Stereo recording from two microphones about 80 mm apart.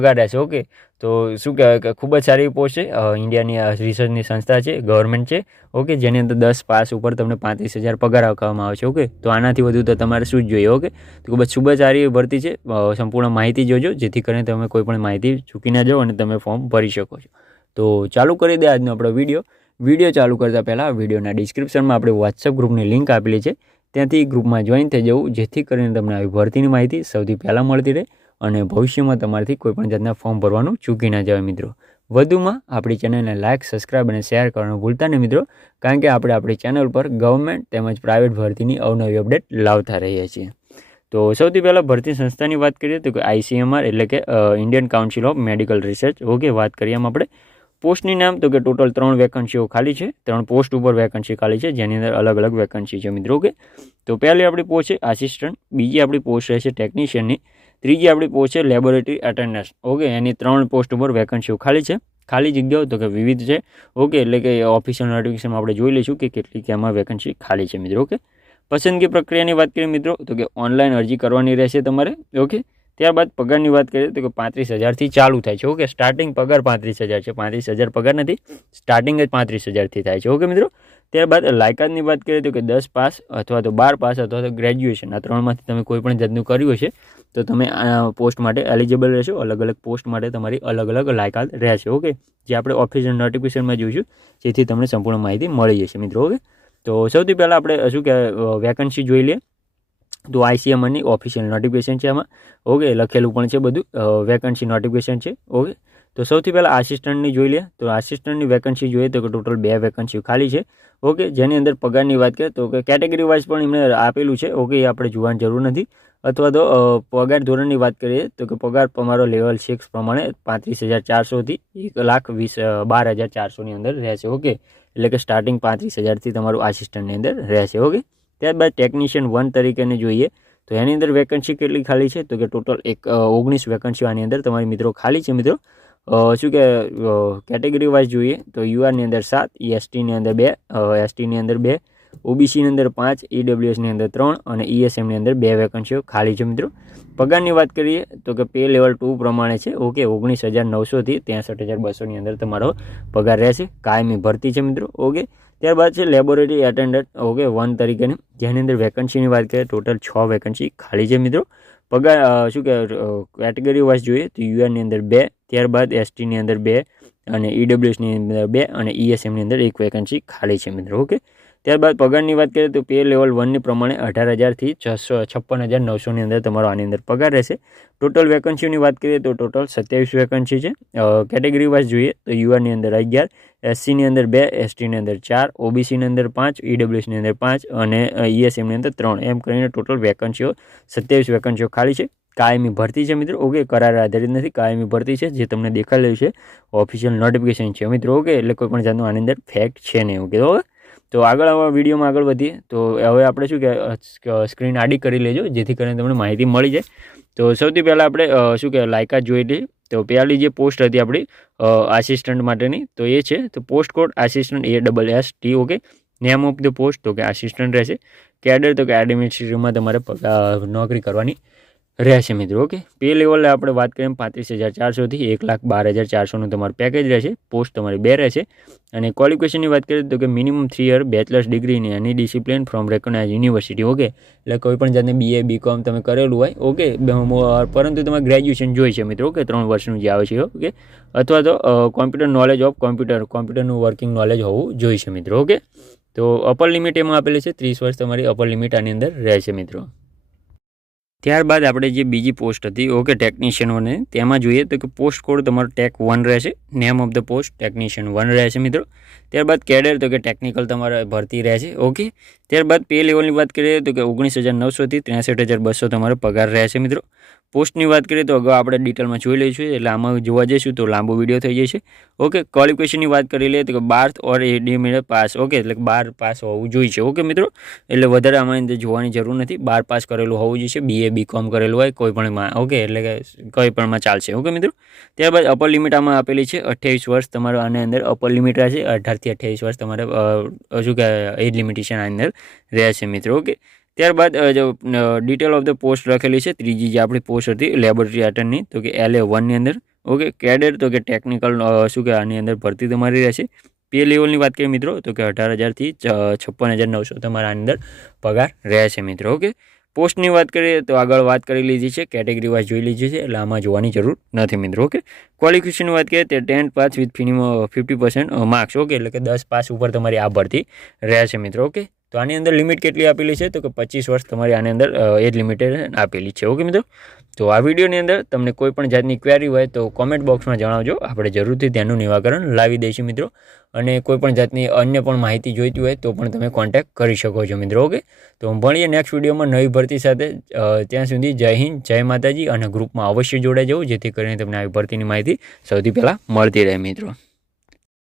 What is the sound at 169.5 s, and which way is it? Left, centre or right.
Speech, left.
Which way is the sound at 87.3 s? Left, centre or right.
Left.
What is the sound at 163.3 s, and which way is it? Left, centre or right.
Speech, left.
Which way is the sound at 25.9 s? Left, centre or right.
Centre.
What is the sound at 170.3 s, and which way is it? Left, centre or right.
Speech, left.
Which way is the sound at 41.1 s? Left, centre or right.
Left.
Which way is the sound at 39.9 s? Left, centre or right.
Left.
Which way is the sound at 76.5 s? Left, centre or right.
Left.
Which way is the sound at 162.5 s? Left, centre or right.
Left.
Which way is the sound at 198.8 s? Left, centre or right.
Left.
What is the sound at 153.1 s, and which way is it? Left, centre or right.
Speech, left.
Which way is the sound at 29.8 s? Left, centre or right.
Centre.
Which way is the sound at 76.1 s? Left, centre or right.
Left.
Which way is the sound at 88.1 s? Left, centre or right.
Left.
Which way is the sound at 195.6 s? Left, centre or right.
Left.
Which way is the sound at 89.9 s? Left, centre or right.
Left.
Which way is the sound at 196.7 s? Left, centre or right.
Left.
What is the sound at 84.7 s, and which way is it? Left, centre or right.
Speech, left.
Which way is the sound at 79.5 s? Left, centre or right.
Centre.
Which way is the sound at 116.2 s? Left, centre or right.
Left.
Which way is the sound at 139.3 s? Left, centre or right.
Left.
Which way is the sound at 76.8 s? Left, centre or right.
Left.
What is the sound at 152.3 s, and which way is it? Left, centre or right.
Speech, centre.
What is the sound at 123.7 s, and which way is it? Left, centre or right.
Speech, left.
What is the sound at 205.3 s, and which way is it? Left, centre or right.
Speech, right.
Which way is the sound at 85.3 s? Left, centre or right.
Left.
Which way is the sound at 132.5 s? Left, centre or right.
Left.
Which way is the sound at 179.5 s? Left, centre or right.
Left.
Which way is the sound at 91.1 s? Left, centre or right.
Left.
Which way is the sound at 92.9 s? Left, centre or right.
Left.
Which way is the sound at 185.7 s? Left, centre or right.
Left.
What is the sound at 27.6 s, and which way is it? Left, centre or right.
Speech, right.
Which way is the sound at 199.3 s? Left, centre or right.
Left.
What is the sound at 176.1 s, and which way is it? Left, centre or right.
Speech, left.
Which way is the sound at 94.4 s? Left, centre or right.
Left.